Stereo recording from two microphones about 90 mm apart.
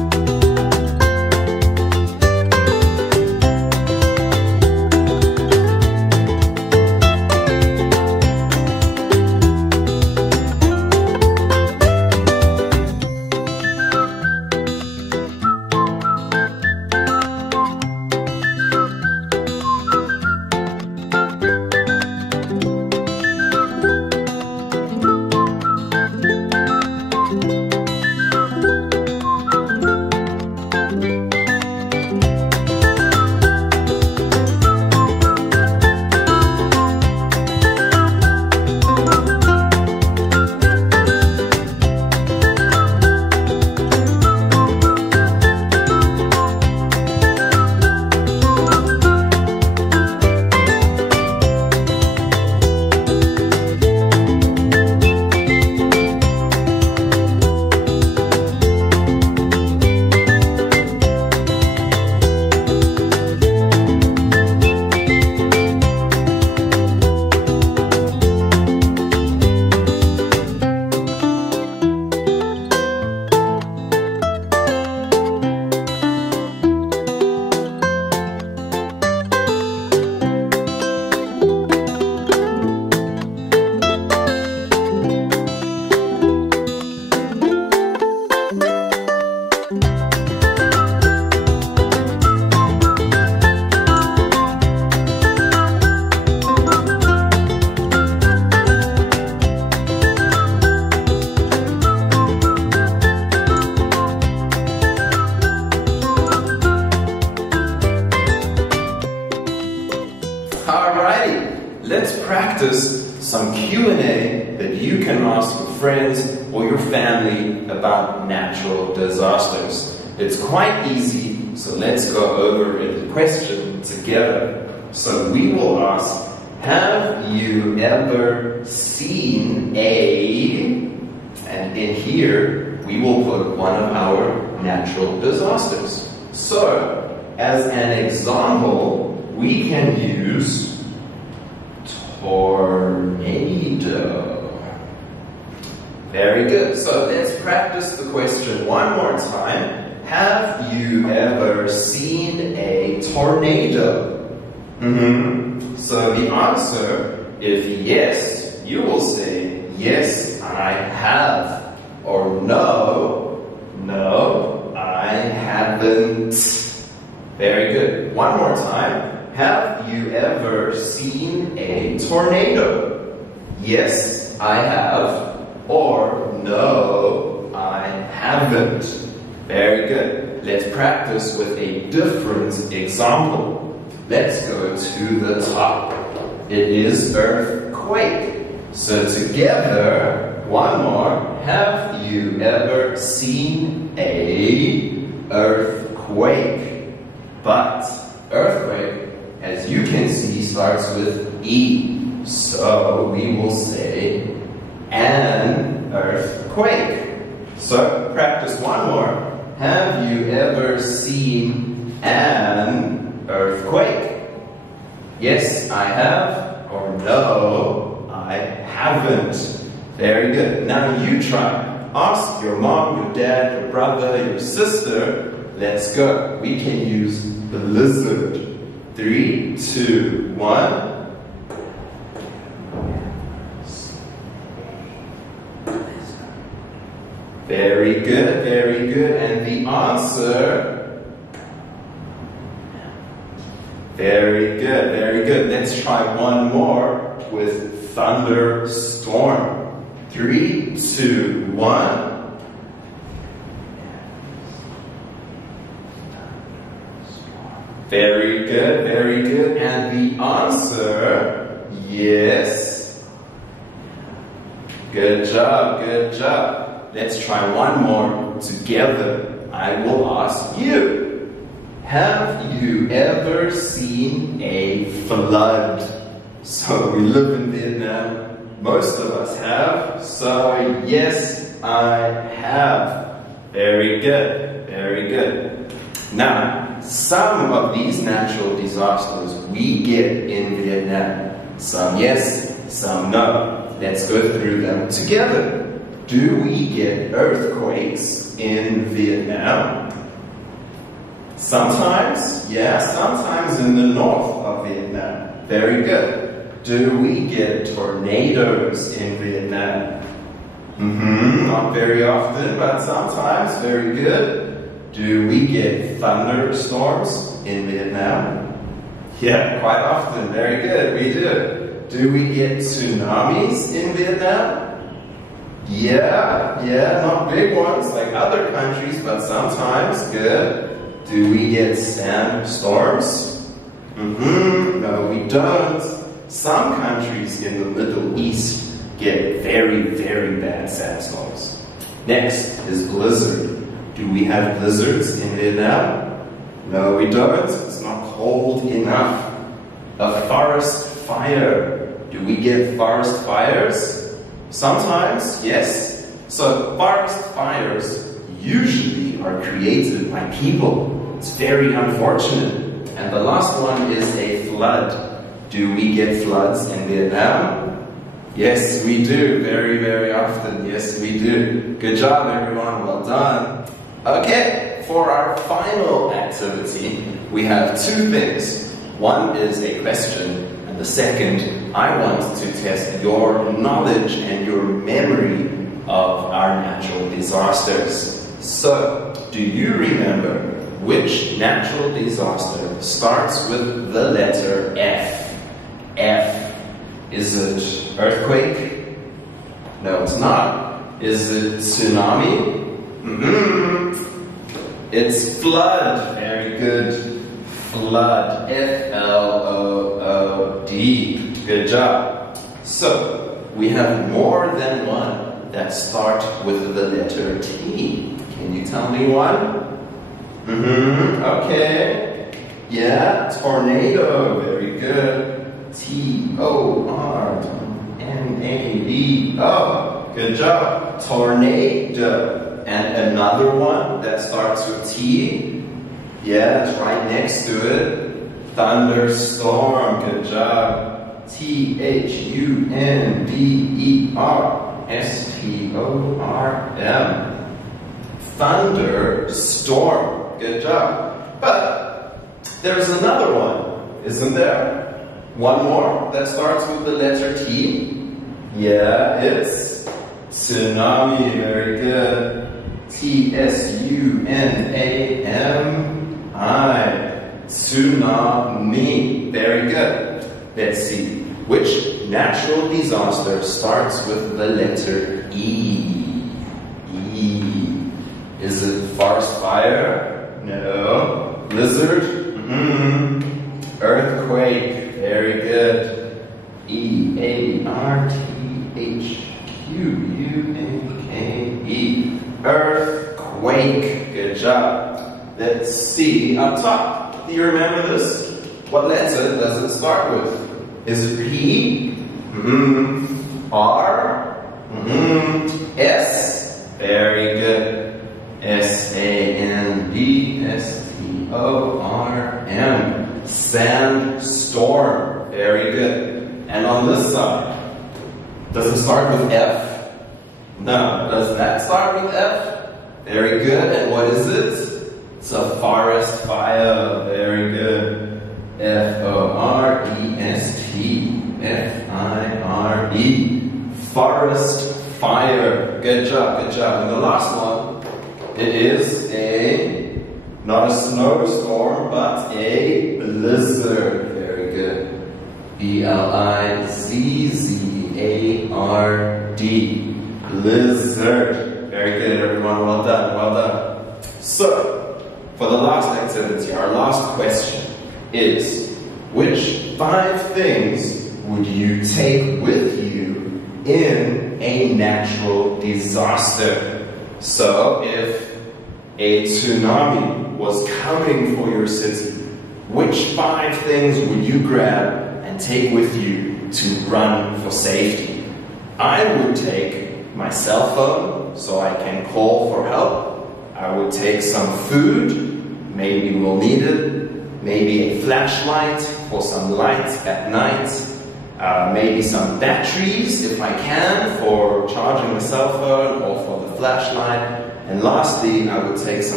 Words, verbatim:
Alrighty, let's practice some Q and A that you can ask your friends or your family about natural disasters. It's quite easy, so let's go over the question together. So we will ask, have you ever seen a... And in here, we will put one of our natural disasters. So, as an example, we can use tornado. Very good. So let's practice the question one more time. Have you ever seen a tornado? Mm-hmm. So the answer, if yes, you will say, yes, I have. Or no, no, I haven't. Very good. One more time. Have you ever seen a tornado? Yes, I have. Or no, I haven't. Very good. Let's practice with a different example. Let's go to the top. It is earthquake. So together, one more. Have you ever seen a earthquake? But earthquake, as you can see, starts with E. So we will say an earthquake. So practice one more. Have you ever seen an earthquake? Yes, I have. Or no, I haven't. Very good. Now you try. Ask your mom, your dad, your brother, your sister. Let's go. We can use blizzard. Three, two, one. Very good, very good. And the answer. Very good, very good. Let's try one more with thunderstorm. Three, two, one. Very good, very good. And the answer, yes. Good job, good job. Let's try one more together. I will ask you. Have you ever seen a flood? So we live in Vietnam. Most of us have. So yes, I have. Very good, very good. Now, some of these natural disasters we get in Vietnam. Some yes, some no. Let's go through them together. Do we get earthquakes in Vietnam? Sometimes, yeah, sometimes in the north of Vietnam. Very good. Do we get tornadoes in Vietnam? Mm-hmm, not very often, but sometimes. Very good. Do we get thunderstorms in Vietnam? Yeah, quite often. Very good, we do. Do we get tsunamis in Vietnam? Yeah, yeah, not big ones like other countries, but sometimes. Good. Do we get sandstorms? Mm-hmm, no we don't. Some countries in the Middle East get very, very bad sandstorms. Next is blizzard. Do we have blizzards in Vietnam? No we don't. It's not cold enough. A forest fire. Do we get forest fires? Sometimes, yes. So forest fires usually are created by people. It's very unfortunate. And the last one is a flood. Do we get floods in Vietnam? Yes, we do. Very, very often. Yes, we do. Good job, everyone. Well done. Okay, for our final activity, we have two things. One is a question, and the second, I want to test your knowledge and your memory of our natural disasters. So, do you remember which natural disaster starts with the letter F? F. Is it earthquake? No, it's not. Is it tsunami? Mm-hmm. It's flood. Very good. Flood. F L O O D. Good job. So, we have more than one that start with the letter T. Can you tell me one? Mm-hmm. Okay. Yeah, tornado. Very good. T O R N A D O. Good job. Tornado. And another one that starts with T. Yeah, it's right next to it. Thunderstorm. Good job. T H U N D E R S T O R M. Thunderstorm. Good job. But there's another one, isn't there? One more that starts with the letter T. Yeah, it's tsunami. Very good. T S U N A M I. Tsunami. Very good. Let's see. Which natural disaster starts with the letter E? E. Is it forest fire? No. Blizzard? Mm-hmm. Earthquake. Very good. E A R T H Q U A K E. Earthquake. Good job. Let's see up top. Do you remember this? What letter does it start with? Is it P? Mm-hmm. R? Mm-hmm. S? Very good. S A N D S T O R M. Sandstorm. Very good. And on this side, does it start with F? No. Does that start with F? Very good. And what is it? It's a forest fire. Very good. F O R E S T F I R E. Forest fire. Good job, good job. And the last one, it is a, not a snowstorm, but a blizzard. Very good. B L I Z Z A R D. Blizzard. Very good, everyone. Well done, well done. So, for the last activity, our last question is, which five things would you take with you in a natural disaster? So, if a tsunami was coming for your city, which five things would you grab and take with you to run for safety? I would take my cell phone so I can call for help. I would take some food. Maybe we'll need it. Maybe a flashlight for some light at night. Uh, maybe some batteries, if I can, for charging the cell phone or for the flashlight. And lastly, I would take some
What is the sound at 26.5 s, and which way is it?
Music, centre (ahead or behind).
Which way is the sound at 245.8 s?
20° left (ahead or behind).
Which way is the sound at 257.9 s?
20° left (ahead or behind).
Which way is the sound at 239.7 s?
20° left (ahead or behind).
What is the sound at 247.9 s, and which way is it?
A man's voice, 20° left (ahead or behind).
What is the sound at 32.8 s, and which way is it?
Music, centre (ahead or behind).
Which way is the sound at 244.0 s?
20° left (ahead or behind).